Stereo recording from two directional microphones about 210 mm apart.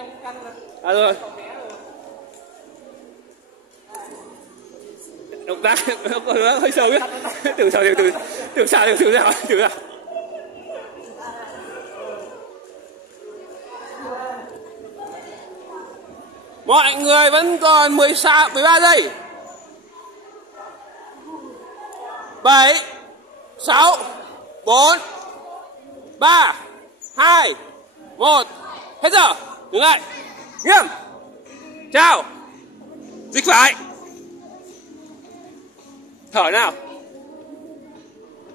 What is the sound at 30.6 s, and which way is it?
Speech, 15° right (ahead or behind).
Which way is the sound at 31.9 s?
5° right (ahead or behind).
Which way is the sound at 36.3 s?
10° left (ahead or behind).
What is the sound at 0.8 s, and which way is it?
A man's voice, 60° right (ahead or behind).